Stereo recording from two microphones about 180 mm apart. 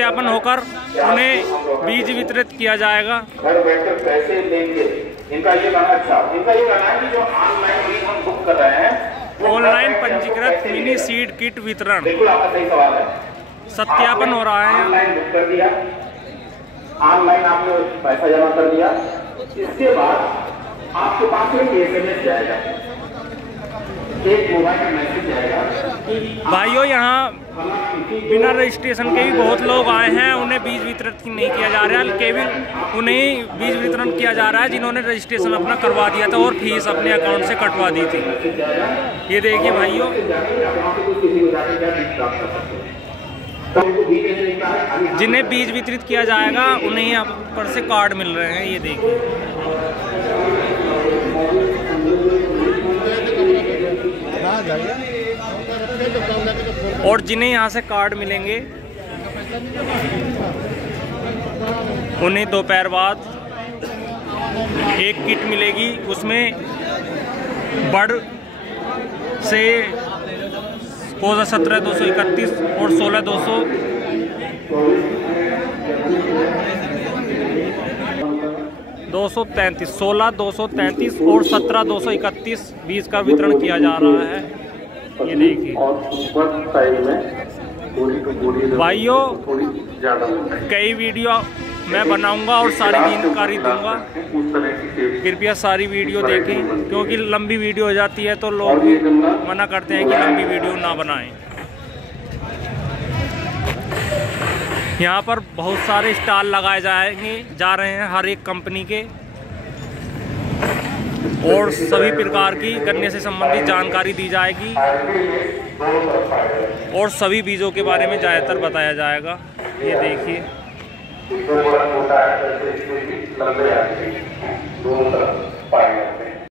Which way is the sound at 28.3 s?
10° right (ahead or behind).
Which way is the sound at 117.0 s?
Centre (ahead or behind).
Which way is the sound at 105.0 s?
5° right (ahead or behind).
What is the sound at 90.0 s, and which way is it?
Speech, 25° right (ahead or behind).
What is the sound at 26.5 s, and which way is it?
Speech, centre (ahead or behind).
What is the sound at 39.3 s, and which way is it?
Speech, 5° left (ahead or behind).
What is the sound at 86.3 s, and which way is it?
Speech, 20° right (ahead or behind).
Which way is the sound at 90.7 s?
5° right (ahead or behind).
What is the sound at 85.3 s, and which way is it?
Speech, 5° right (ahead or behind).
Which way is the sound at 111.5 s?
15° right (ahead or behind).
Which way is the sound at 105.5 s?
15° right (ahead or behind).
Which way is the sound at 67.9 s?
Centre (ahead or behind).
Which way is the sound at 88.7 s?
5° right (ahead or behind).